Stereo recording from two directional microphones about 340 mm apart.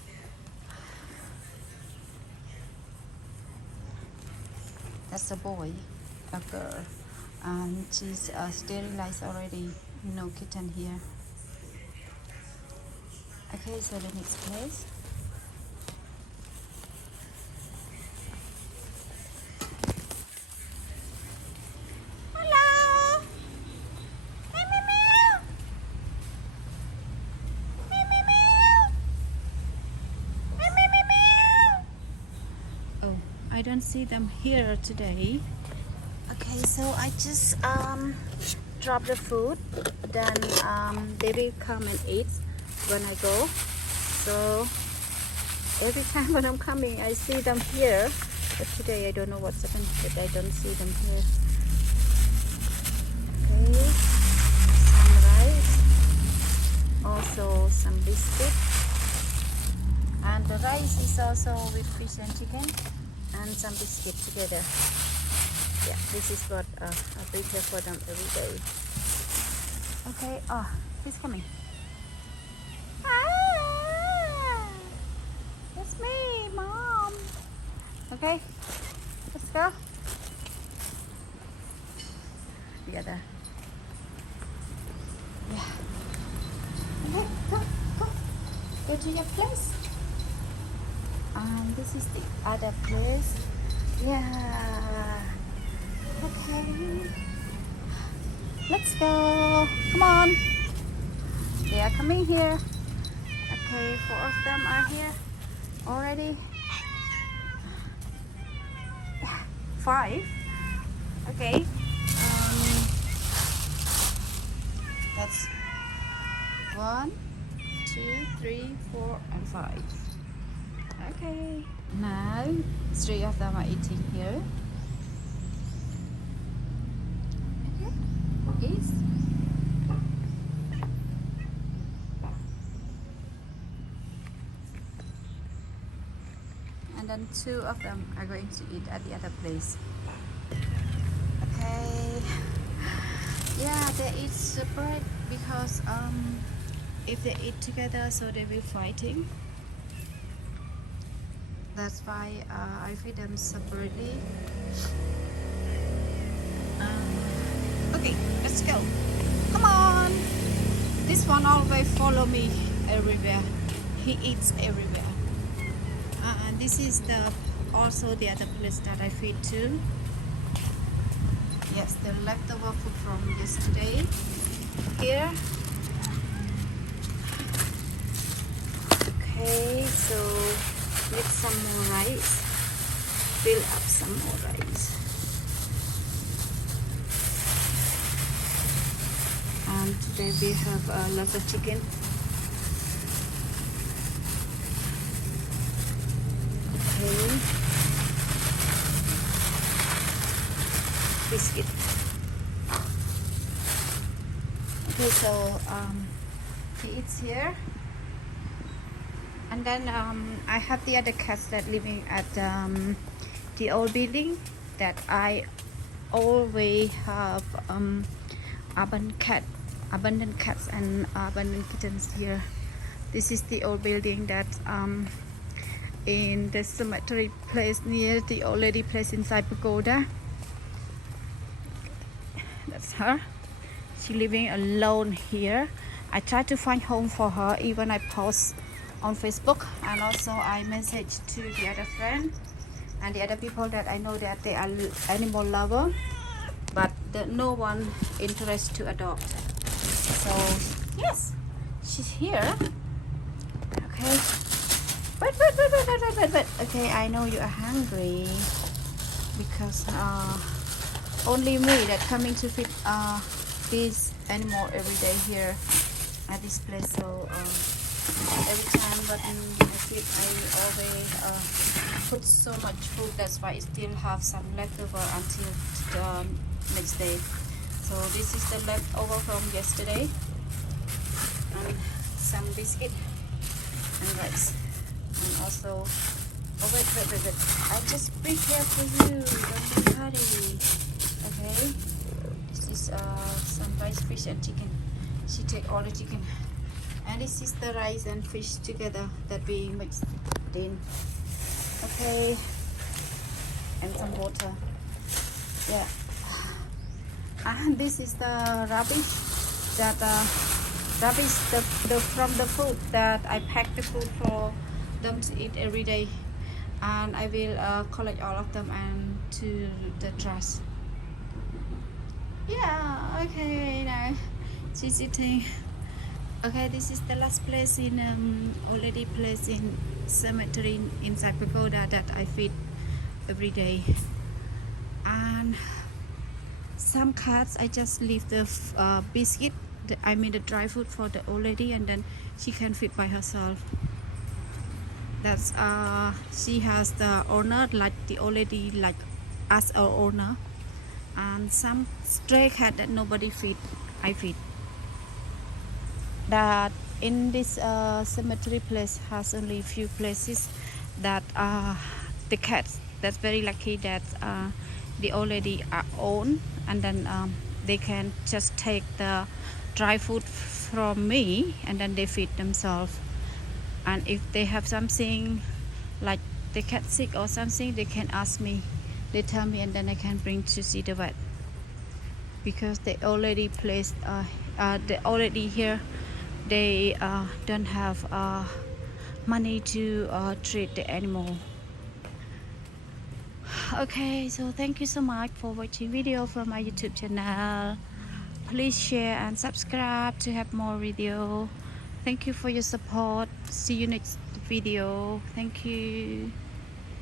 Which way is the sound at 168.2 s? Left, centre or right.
Right.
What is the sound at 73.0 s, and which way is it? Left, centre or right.
Dog, centre.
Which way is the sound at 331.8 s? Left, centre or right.
Right.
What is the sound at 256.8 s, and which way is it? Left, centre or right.
Speech, centre.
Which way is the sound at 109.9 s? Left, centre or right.
Centre.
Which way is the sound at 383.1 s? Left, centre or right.
Centre.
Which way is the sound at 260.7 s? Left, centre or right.
Centre.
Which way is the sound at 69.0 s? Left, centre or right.
Centre.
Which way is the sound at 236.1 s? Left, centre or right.
Centre.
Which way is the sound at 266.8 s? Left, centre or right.
Centre.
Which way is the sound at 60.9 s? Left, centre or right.
Centre.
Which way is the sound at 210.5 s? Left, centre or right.
Centre.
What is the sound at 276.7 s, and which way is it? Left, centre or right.
Speech, centre.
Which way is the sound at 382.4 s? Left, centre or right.
Centre.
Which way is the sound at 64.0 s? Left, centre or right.
Centre.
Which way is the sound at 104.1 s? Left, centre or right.
Centre.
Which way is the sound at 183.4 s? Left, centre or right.
Centre.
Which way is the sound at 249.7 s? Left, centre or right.
Centre.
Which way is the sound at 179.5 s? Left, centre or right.
Centre.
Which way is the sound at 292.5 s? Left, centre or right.
Centre.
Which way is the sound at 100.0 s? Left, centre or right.
Centre.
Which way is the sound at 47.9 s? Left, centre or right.
Centre.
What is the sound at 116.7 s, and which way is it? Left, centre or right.
Speech, centre.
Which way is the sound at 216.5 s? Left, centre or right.
Centre.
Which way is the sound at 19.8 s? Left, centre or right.
Centre.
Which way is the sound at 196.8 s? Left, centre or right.
Centre.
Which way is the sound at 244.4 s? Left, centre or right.
Centre.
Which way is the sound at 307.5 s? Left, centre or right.
Centre.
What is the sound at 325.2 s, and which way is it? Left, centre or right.
A woman's voice, right.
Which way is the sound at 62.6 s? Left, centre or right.
Centre.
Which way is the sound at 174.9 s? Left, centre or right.
Centre.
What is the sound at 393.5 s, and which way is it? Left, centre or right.
A woman's voice, centre.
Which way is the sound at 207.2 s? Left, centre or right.
Centre.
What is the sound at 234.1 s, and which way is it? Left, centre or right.
Speech, centre.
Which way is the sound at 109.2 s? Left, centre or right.
Centre.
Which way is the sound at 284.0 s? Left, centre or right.
Centre.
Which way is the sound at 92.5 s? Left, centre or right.
Centre.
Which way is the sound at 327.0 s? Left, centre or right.
Right.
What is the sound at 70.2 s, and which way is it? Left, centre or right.
Speech, centre.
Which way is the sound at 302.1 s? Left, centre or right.
Centre.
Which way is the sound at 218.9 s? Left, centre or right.
Centre.